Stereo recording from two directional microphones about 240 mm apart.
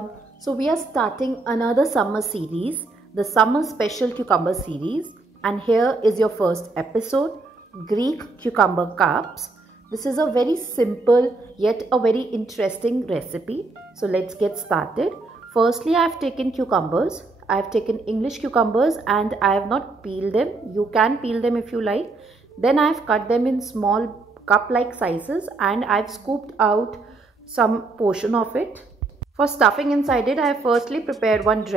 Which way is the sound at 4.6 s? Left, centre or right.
Centre.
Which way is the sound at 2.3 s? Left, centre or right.
Right.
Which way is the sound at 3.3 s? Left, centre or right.
Centre.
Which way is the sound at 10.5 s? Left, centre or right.
Centre.